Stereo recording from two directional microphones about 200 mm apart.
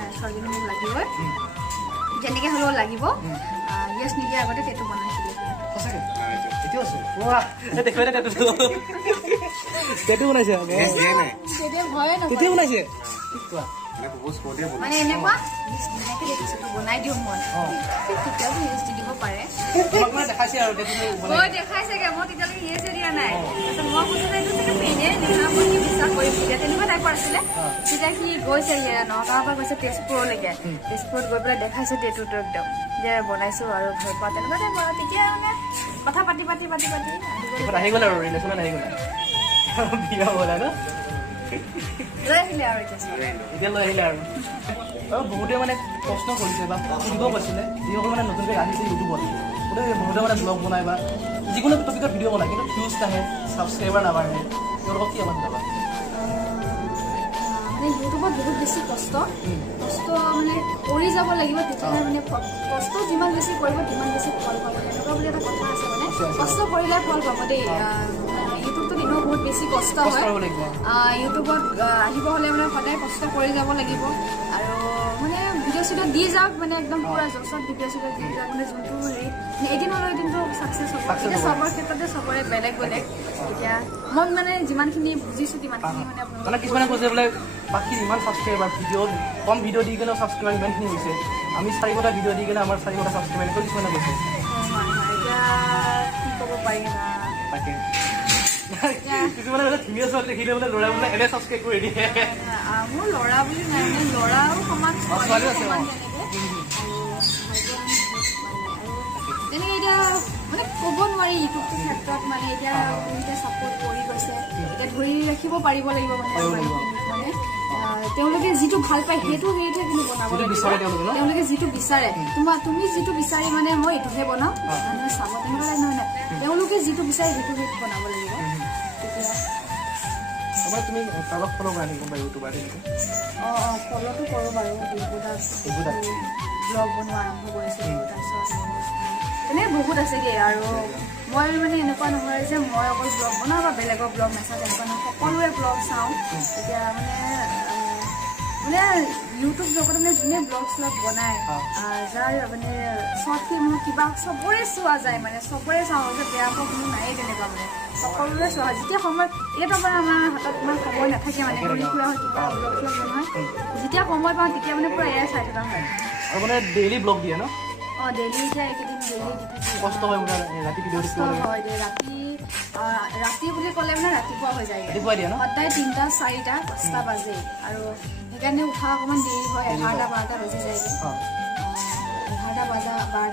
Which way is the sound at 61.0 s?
20° left (ahead or behind).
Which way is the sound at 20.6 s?
Centre (ahead or behind).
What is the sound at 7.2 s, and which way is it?
A man's voice, 10° right (ahead or behind).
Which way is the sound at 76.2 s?
20° left (ahead or behind).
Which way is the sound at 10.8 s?
10° left (ahead or behind).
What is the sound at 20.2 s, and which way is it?
A man's voice, 15° right (ahead or behind).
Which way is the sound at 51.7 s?
Centre (ahead or behind).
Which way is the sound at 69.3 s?
Centre (ahead or behind).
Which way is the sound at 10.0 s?
35° right (ahead or behind).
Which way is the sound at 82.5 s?
20° left (ahead or behind).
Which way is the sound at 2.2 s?
Centre (ahead or behind).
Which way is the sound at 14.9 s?
5° left (ahead or behind).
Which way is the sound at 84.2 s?
20° left (ahead or behind).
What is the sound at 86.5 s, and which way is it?
Speech, centre (ahead or behind).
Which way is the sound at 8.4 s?
25° right (ahead or behind).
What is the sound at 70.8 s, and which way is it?
A woman's voice, 20° left (ahead or behind).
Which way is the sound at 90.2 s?
Centre (ahead or behind).